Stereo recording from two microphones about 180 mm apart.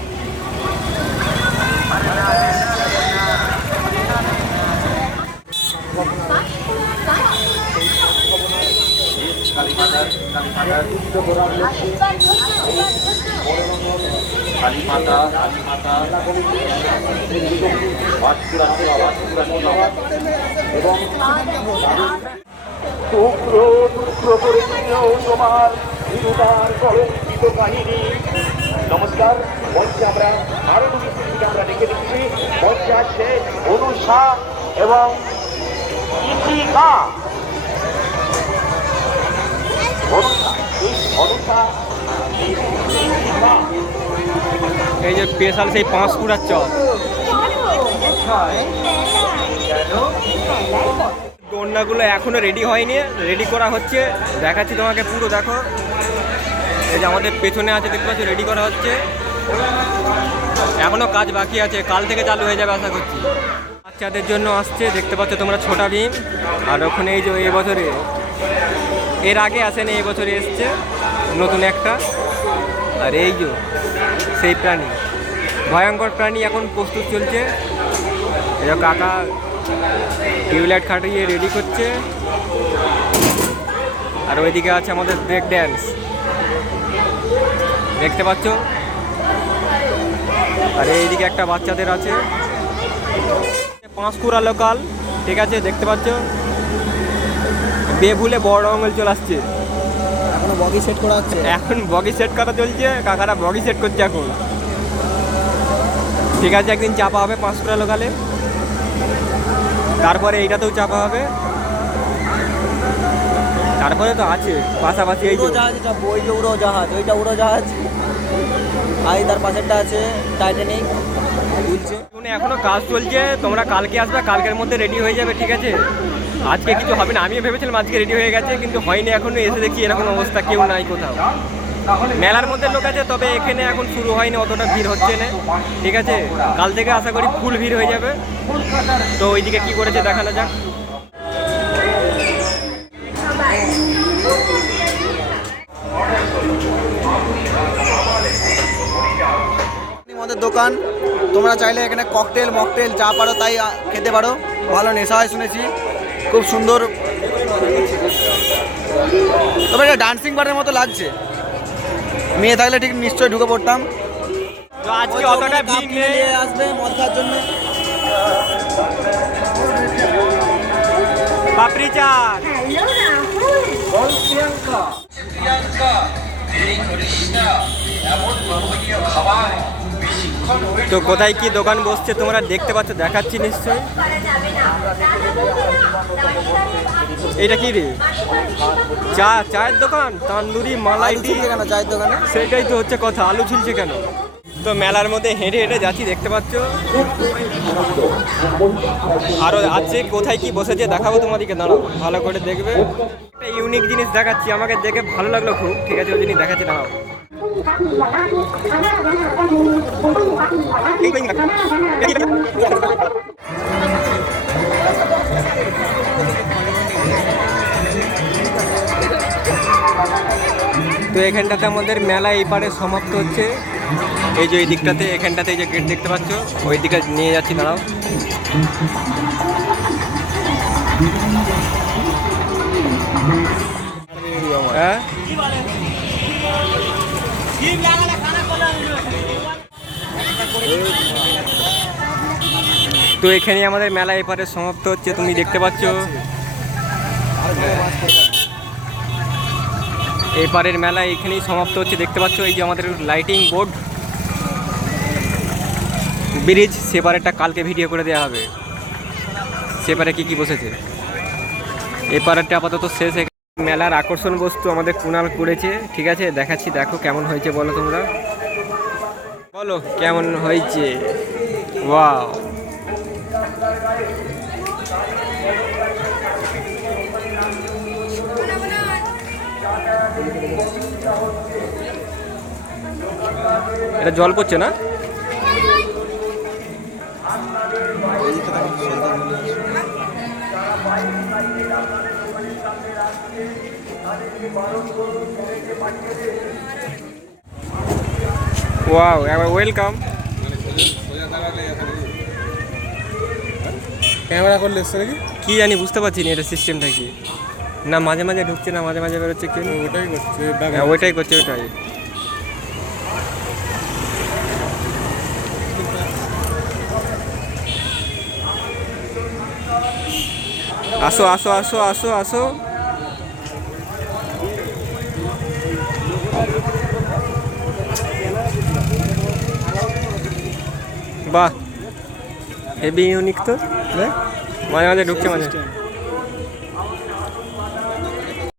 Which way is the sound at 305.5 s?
Centre (ahead or behind).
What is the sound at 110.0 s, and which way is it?
Speech, 10° right (ahead or behind).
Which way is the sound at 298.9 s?
Centre (ahead or behind).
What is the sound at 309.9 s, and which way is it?
Speech, 50° left (ahead or behind).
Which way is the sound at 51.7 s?
10° right (ahead or behind).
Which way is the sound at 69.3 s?
5° left (ahead or behind).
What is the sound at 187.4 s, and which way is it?
A man's voice, 5° left (ahead or behind).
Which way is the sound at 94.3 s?
5° left (ahead or behind).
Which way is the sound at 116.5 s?
10° left (ahead or behind).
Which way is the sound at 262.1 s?
Centre (ahead or behind).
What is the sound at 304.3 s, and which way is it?
Speech, 50° left (ahead or behind).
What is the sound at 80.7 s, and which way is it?
Speech, centre (ahead or behind).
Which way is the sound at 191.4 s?
20° right (ahead or behind).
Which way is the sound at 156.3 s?
5° right (ahead or behind).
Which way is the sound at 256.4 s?
Centre (ahead or behind).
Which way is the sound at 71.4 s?
5° left (ahead or behind).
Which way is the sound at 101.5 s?
5° left (ahead or behind).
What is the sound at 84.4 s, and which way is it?
Speech, 5° left (ahead or behind).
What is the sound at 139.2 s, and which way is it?
Speech, 5° right (ahead or behind).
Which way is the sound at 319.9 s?
70° right (ahead or behind).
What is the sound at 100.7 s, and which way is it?
Speech, 40° left (ahead or behind).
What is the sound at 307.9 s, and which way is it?
Speech, centre (ahead or behind).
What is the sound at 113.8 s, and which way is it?
Speech, 5° right (ahead or behind).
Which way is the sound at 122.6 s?
10° right (ahead or behind).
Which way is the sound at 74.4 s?
5° left (ahead or behind).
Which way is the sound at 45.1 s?
Centre (ahead or behind).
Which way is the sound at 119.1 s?
5° left (ahead or behind).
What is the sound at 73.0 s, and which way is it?
Speech, 5° left (ahead or behind).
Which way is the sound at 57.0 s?
5° right (ahead or behind).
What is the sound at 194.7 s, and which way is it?
A man's voice, centre (ahead or behind).